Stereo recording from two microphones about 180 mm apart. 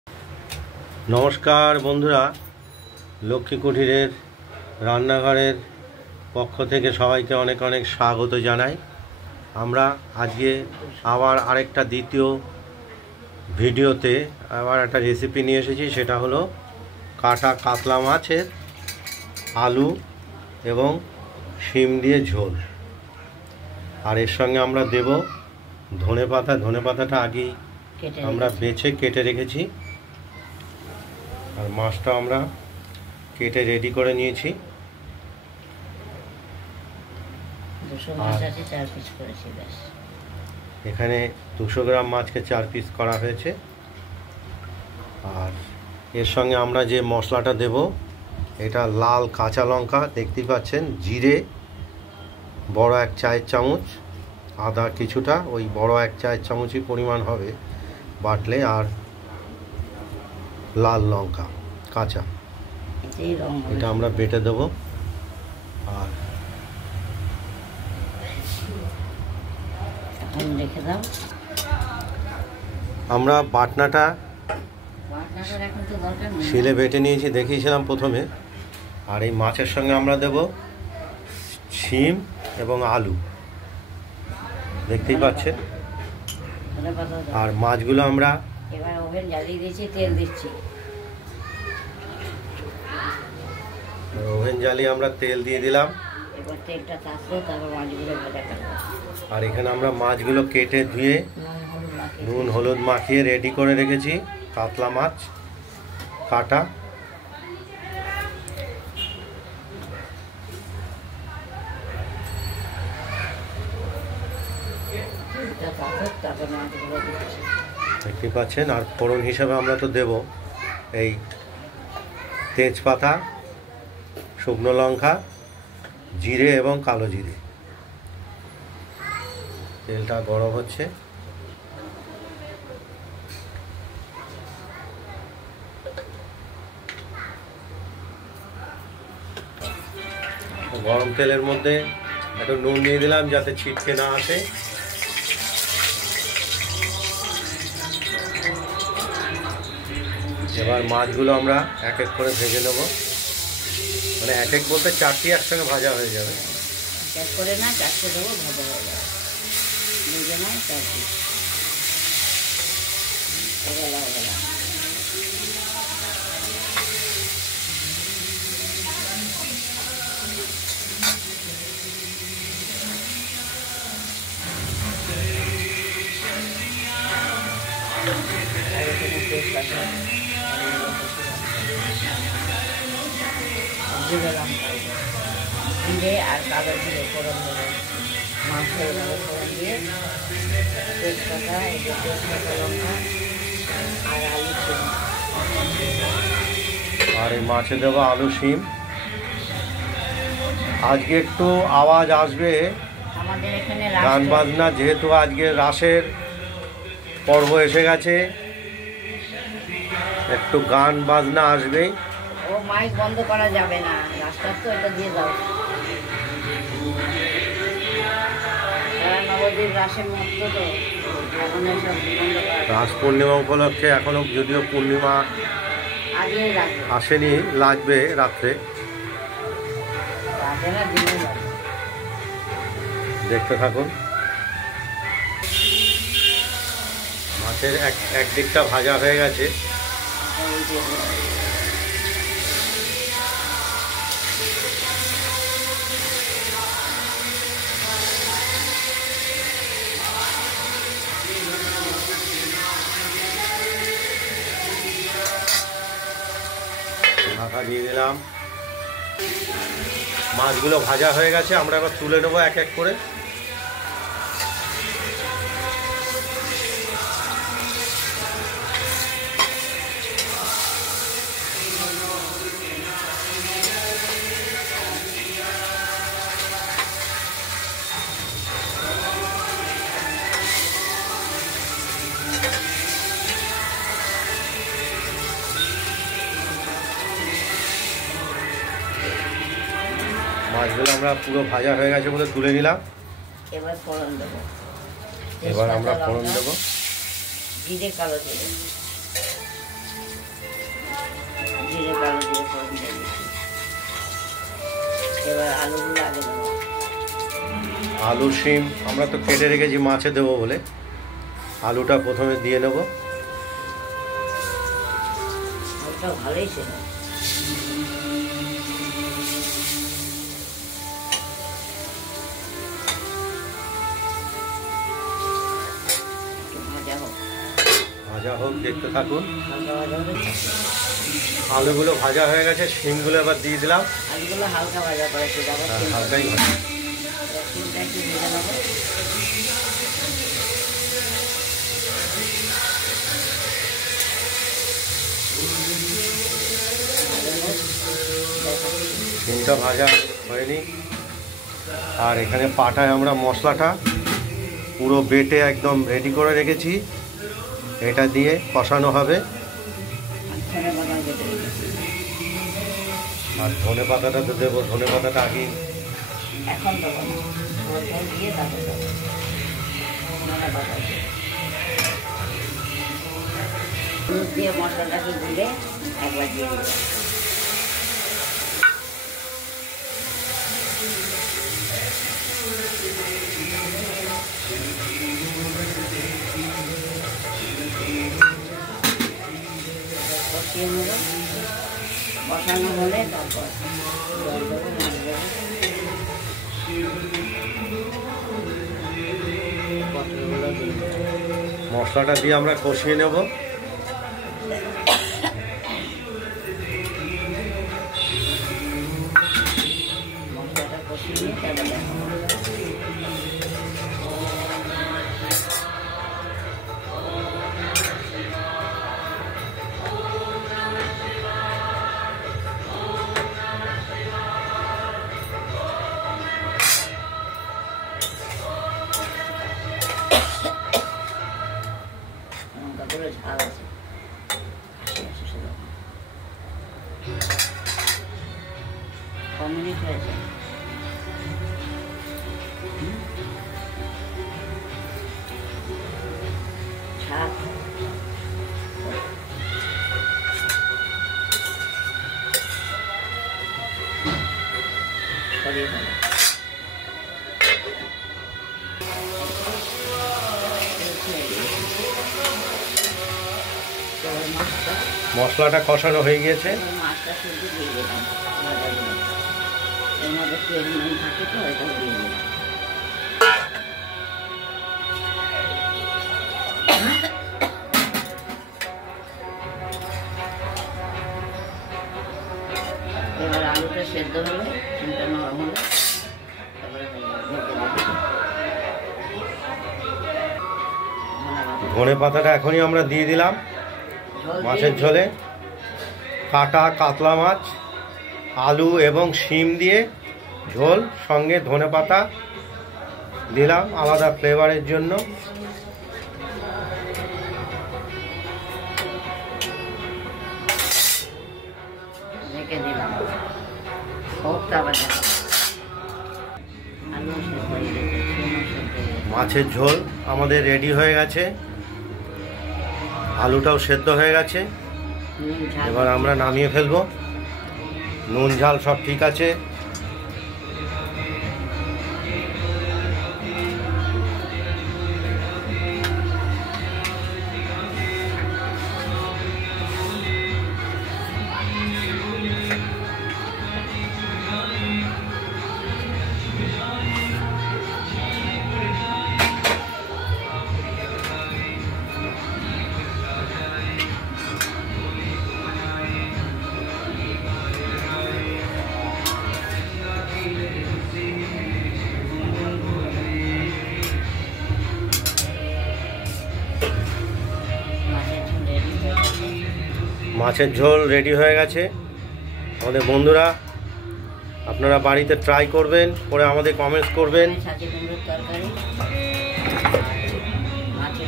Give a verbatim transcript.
नमस्कार बंधुरा, लक्ष्मी कुठीरेर रान्नाघरेर पक्ष थेके सबाइके अनेक अनेक स्वागत जानाई। आमरा आजके आबार आरेकटा द्वितीय भिडियोते आबार एकटा रेसिपि निये एसेछि, सेटा हलो काटा कातला माछेर आलू एवं शिम दिए झोल। और एर संगे आमरा देब धने पाता। धने पाताटा आगे आमरा बेचे केटे रेखेछि और माछटा आमरा केटे रेडी करे निয়েছি। এখানে দুশো গ্রাম মাছকে চার পিস করা হয়েছে। আর এর সঙ্গে আমরা যে মশলাটা দেব এটা লাল কাঁচা লঙ্কা দেখতে পাচ্ছেন, জিরে বড় এক চায়ের চামচ, আদা কিছুটা ওই বড় এক চায়ের চামচই পরিমাণ হবে বাটলে, আর লাল লঙ্কা কাঁচা এটা আমরা বেটে দেব। আর রেখে দাও। আমরা বাটনাটা শিলে বেটে নিয়েছি, দেখিয়েছিলাম প্রথমে। আর এই মাছের সঙ্গে আমরা দেব শিম এবং আলু, দেখতেই পাচ্ছেন। আর মাছগুলো আমরা এবার ওভেন জ্বালিয়ে দিয়েছি, তেল দিচ্ছি। ওভেন জ্বালিয়ে আমরা তেল দিয়ে দিলাম। এবার তেলটা তাপলে তারপর মাছগুলো ভাজা করব। আর এখানে আমরা মাছগুলো কেটে ধুয়ে নুন হলুদ মাখিয়ে রেডি করে রেখেছি। কাতলা মাছ কাটা। দেখতে পাচ্ছেন। আর ফোড়ন হিসাবে আমরা তো দেব এই তেজপাতা, শুকনো লঙ্কা, জিরে এবং কালো জিরে। তেলটা গরম হচ্ছে। গরম তেলের মধ্যে একটু নুন দিয়ে দিলাম যাতে ছিটকে না আসে। এবার মাছগুলো আমরা এক এক করে ভেজে নেব, মানে এক এক বলতে চারটি একসঙ্গে ভাজা হয়ে যাবে। এক করে না চারটে দেবো, ভাজা হয়ে যাবে। ভেজে না চারটি জিরে আর কালো জিরে ফোড়ন দেবো। মাছের ফোড়ন দিয়ে তেজপাতা, তেজপাতা লঙ্কা আর আলু শিম। আর এই মাছে দেবো আলু শিম। আজকে একটু আওয়াজ আসবে আমাদের এখানে গান বাজনা, যেহেতু আজকে রাসের পর্ব এসে গেছে, একটু গান বাজনা আসবেই। ও মাইক বন্ধ করা যাবে না, রাস্তা তো এটা দিয়ে দাও। রাস পূর্ণিমা উপলক্ষে এখনো যদিও পূর্ণিমা আসেনি, লাগবে রাত্রে। দেখতে থাকুন। মাছের এক এক দিকটা ভাজা হয়ে গেছে। ঢাকা দিয়ে দিলাম। মাছগুলো ভাজা হয়ে গেছে, আমরা এবার তুলে নেবো এক এক করে। মাছগুলো আমরা পুরো ভাজা হয়ে গেছে বলে তুলে নিলাম। এবার ফোড়ন দেব এবার আমরা ফোড়ন দেব জিরে কালো জিরে জিরে কালো জিরে ফোড়ন দেব এবার আলুগুলো আগে দেব আলু শিম আমরা তো কেটে রেখেছি মাছে দেব বলে আলুটা প্রথমে দিয়ে নেব আলুটা ভালোই ছিল ভাজা হোক দেখতে থাকুন আলুগুলো ভাজা হয়ে গেছে শিমগুলো এবার দিয়ে দিলাম আলুগুলো হালকা ভাজা করেছি হালকাই ভাজা শিমটা একটু ভেজে নেব শিমটা ভাজা হয়নি আর এখানে পাটায় আমরা মশলাটা পুরো বেটে একদম রেডি করে রেখেছি এটা দিয়ে কষানো হবে আর ধনে পাতাটা তো দেবো ধনে পাতাটা আগে এখন দিয়ে মশলাটাকে দিলে একবার দিয়ে দেবো বসানো হলে তারপর জল দেবো মশলাটা দিয়ে আমরা কষিয়ে নেব মশলাটা কষিয়ে নিয়ে মশলাটা কষানো হয়ে গিয়েছে মাছটা শুধু দিয়ে দিলাম এর মধ্যে তেল নুন থাকে তো এটা দিয়ে দিলাম এবার আলুটা সেদ্ধ হলে চিমটা নরম হলে তারপরে ধনে পাতাটা এখনই আমরা দিয়ে দিলাম মাছের ঝোলে কাটা কাতলা মাছ আলু এবং শিম দিয়ে ঝোল সঙ্গে ধনে পাতা দিলাম আলাদা ফ্লেভারের জন্য মাছের ঝোল আমাদের রেডি হয়ে গেছে আলুটাও সেদ্ধ হয়ে গেছে এবার আমরা নামিয়ে ফেলবো নুন ঝাল সব ঠিক আছে মাছের ঝোল রেডি হয়ে গেছে আমাদের বন্ধুরা আপনারা বাড়িতে ট্রাই করবেন করে আমাদের কমেন্টস করবেন।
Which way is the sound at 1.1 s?
15° right (ahead or behind).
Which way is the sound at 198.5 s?
5° right (ahead or behind).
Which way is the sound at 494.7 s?
10° right (ahead or behind).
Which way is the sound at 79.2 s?
15° right (ahead or behind).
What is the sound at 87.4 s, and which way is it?
Speech, 15° right (ahead or behind).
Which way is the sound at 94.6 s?
25° right (ahead or behind).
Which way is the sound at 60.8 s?
10° right (ahead or behind).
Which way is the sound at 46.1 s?
5° right (ahead or behind).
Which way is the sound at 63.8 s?
10° right (ahead or behind).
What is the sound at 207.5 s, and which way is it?
A man's voice, 10° right (ahead or behind).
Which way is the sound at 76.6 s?
15° right (ahead or behind).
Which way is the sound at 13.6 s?
15° right (ahead or behind).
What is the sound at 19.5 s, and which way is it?
Speech, 10° right (ahead or behind).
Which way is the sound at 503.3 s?
10° right (ahead or behind).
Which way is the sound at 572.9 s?
10° right (ahead or behind).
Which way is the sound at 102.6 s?
15° right (ahead or behind).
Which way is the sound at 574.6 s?
10° right (ahead or behind).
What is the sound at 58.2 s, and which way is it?
A man's voice, 10° right (ahead or behind).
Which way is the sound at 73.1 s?
10° right (ahead or behind).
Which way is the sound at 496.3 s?
10° right (ahead or behind).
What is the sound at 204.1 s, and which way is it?
A man's voice, 10° right (ahead or behind).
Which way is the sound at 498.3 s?
10° right (ahead or behind).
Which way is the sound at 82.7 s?
10° right (ahead or behind).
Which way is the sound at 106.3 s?
15° right (ahead or behind).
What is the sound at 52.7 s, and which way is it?
Speech, 5° right (ahead or behind).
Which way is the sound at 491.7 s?
10° right (ahead or behind).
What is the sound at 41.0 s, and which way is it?
Speech, 15° right (ahead or behind).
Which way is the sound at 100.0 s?
10° right (ahead or behind).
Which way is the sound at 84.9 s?
20° right (ahead or behind).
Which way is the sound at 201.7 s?
10° right (ahead or behind).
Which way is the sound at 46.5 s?
5° right (ahead or behind).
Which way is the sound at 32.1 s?
15° right (ahead or behind).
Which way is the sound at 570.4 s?
5° right (ahead or behind).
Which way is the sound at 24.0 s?
10° right (ahead or behind).